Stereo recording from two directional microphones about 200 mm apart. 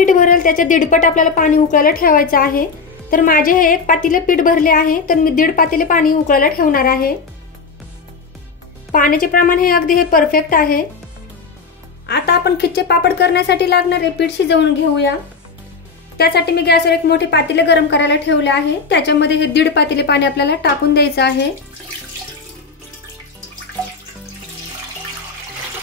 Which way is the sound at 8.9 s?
45° left (ahead or behind).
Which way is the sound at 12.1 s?
55° left (ahead or behind).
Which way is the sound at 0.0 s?
40° left (ahead or behind).